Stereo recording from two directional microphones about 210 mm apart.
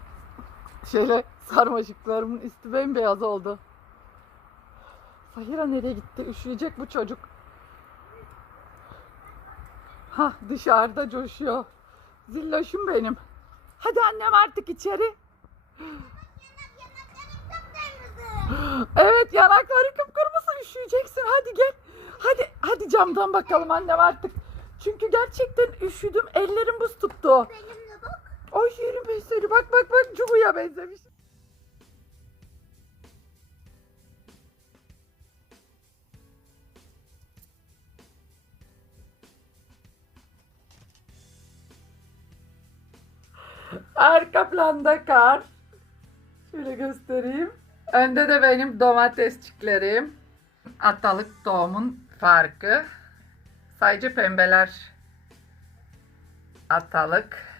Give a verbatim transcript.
Şöyle sarmaşıklarımın üstü bembeyaz oldu. Sahira nereye gitti? Üşüyecek bu çocuk. Hah, dışarıda coşuyor. Zilloşum benim. Hadi annem artık içeri. Evet, yanakları kıpkırmızı, üşüyeceksin. Hadi gel. Hadi hadi camdan bakalım annem artık. Çünkü gerçekten üşüdüm. Ellerim buz tuttu. Benimle bak. Ay yerim ben seni. Bak bak bak, Cubu'ya benzemiş. Arka planda kar. Şöyle göstereyim. Önde de benim domatesçiklerim. Atalık tohumun farkı. Sadece pembeler atalık.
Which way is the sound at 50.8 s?
10° right (ahead or behind).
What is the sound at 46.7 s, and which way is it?
A woman's voice, 15° right (ahead or behind).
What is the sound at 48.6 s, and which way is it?
A woman's voice, 10° right (ahead or behind).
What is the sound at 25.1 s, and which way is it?
Speech, 20° right (ahead or behind).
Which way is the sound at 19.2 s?
20° right (ahead or behind).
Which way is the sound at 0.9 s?
15° right (ahead or behind).